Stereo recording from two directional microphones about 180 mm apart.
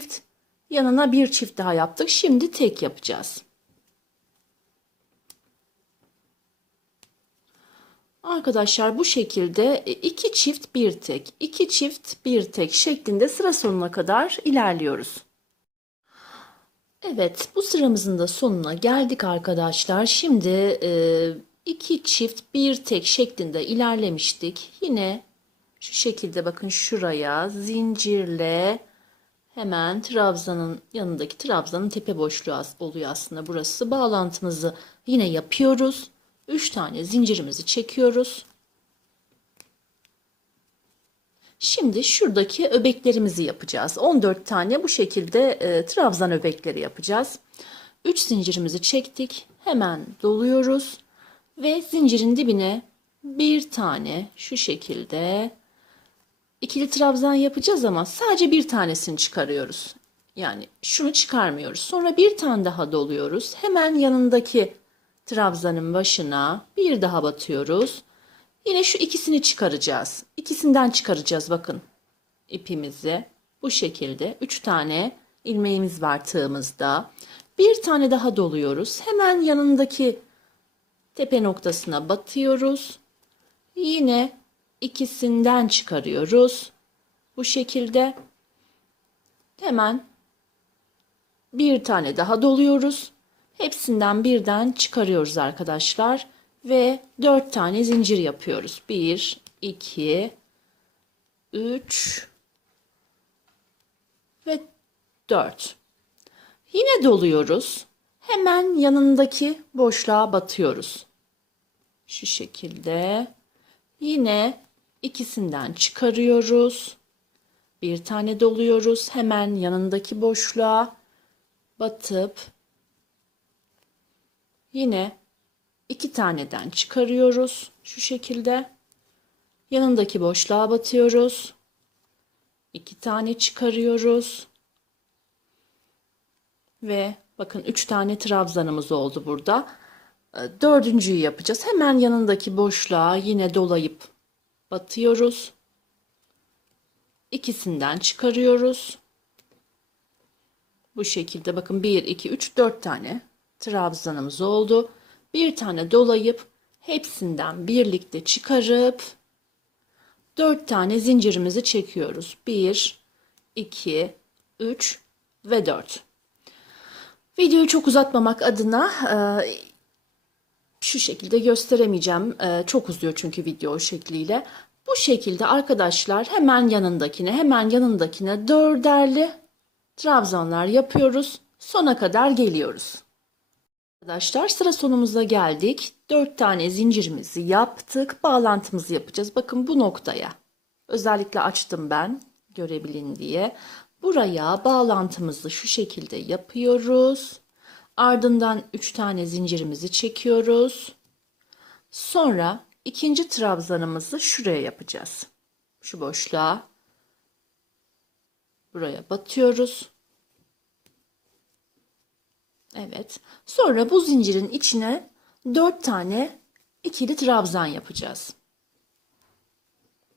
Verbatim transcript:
Yanına bir çift daha yaptık. Şimdi tek yapacağız. Arkadaşlar bu şekilde iki çift bir tek, iki çift bir tek şeklinde sıra sonuna kadar ilerliyoruz. Evet, bu sıramızın da sonuna geldik arkadaşlar. Şimdi iki çift bir tek şeklinde ilerlemiştik. Yine şu şekilde bakın şuraya zincirle hemen trabzanın yanındaki trabzanın tepe boşluğu oluyor aslında burası. Bağlantımızı yine yapıyoruz. üç tane zincirimizi çekiyoruz. Şimdi şuradaki öbeklerimizi yapacağız. on dört tane bu şekilde e, trabzan öbekleri yapacağız. üç zincirimizi çektik. Hemen doluyoruz. Ve zincirin dibine bir tane şu şekilde ikili trabzan yapacağız ama sadece bir tanesini çıkarıyoruz. Yani şunu çıkarmıyoruz. Sonra bir tane daha doluyoruz. Hemen yanındaki trabzanın başına bir daha batıyoruz. Yine şu ikisini çıkaracağız. İkisinden çıkaracağız bakın ipimizi. Bu şekilde üç tane ilmeğimiz var tığımızda. Bir tane daha doluyoruz. Hemen yanındaki tepe noktasına batıyoruz. Yine ikisinden çıkarıyoruz. Bu şekilde hemen bir tane daha doluyoruz. Hepsinden birden çıkarıyoruz arkadaşlar. Ve dört tane zincir yapıyoruz. bir, iki, üç ve dört. Yine doluyoruz. Hemen yanındaki boşluğa batıyoruz. Şu şekilde. Yine ikisinden çıkarıyoruz. Bir tane doluyoruz. Hemen yanındaki boşluğa batıp yine iki taneden çıkarıyoruz. Şu şekilde. Yanındaki boşluğa batıyoruz. iki tane çıkarıyoruz. Ve bakın üç tane trabzanımız oldu burada. Dördüncüyü yapacağız. Hemen yanındaki boşluğa yine dolayıp batıyoruz. İkisinden çıkarıyoruz. Bu şekilde bakın bir, iki, üç, dört tane trabzanımız oldu. Bir tane dolayıp hepsinden birlikte çıkarıp dört tane zincirimizi çekiyoruz. bir, iki, üç ve dört. Videoyu çok uzatmamak adına e, şu şekilde gösteremeyeceğim. E, çok uzuyor çünkü video şekliyle. Bu şekilde arkadaşlar hemen yanındakine hemen yanındakine dörderli trabzanlar yapıyoruz. Sona kadar geliyoruz. Arkadaşlar sıra sonumuza geldik. dört tane zincirimizi yaptık. Bağlantımızı yapacağız. Bakın bu noktaya. Özellikle açtım ben görebilin diye. Buraya bağlantımızı şu şekilde yapıyoruz. Ardından üç tane zincirimizi çekiyoruz. Sonra ikinci trabzanımızı şuraya yapacağız. Şu boşluğa. Buraya batıyoruz. Evet. Sonra bu zincirin içine dört tane ikili trabzan yapacağız.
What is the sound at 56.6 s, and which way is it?
A woman's voice, 25° left (ahead or behind).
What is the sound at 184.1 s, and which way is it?
Speech, 25° left (ahead or behind).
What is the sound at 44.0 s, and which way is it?
A woman's voice, 15° left (ahead or behind).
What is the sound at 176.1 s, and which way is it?
Speech, 25° left (ahead or behind).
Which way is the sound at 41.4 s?
30° left (ahead or behind).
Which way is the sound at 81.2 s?
25° left (ahead or behind).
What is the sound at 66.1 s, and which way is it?
Speech, 30° left (ahead or behind).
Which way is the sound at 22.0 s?
25° left (ahead or behind).